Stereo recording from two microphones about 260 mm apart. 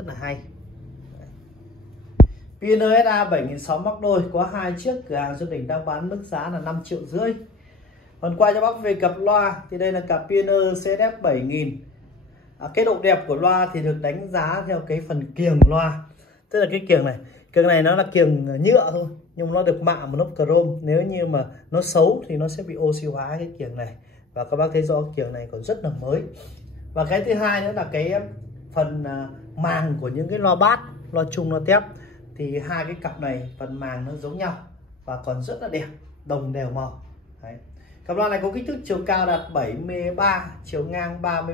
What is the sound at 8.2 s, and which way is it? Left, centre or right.
A man's voice, centre.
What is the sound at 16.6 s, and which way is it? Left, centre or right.
A man's voice, left.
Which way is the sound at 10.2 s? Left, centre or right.
Centre.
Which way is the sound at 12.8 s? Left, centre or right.
Left.